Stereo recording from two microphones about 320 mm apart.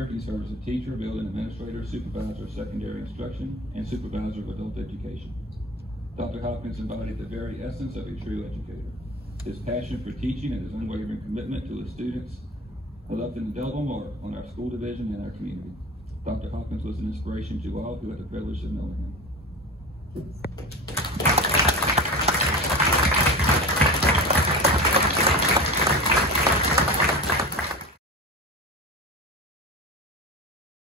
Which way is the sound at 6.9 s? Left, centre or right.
Centre.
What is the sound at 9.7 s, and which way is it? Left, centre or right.
A man's voice, right.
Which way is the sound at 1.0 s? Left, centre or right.
Centre.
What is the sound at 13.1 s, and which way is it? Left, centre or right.
A man's voice, right.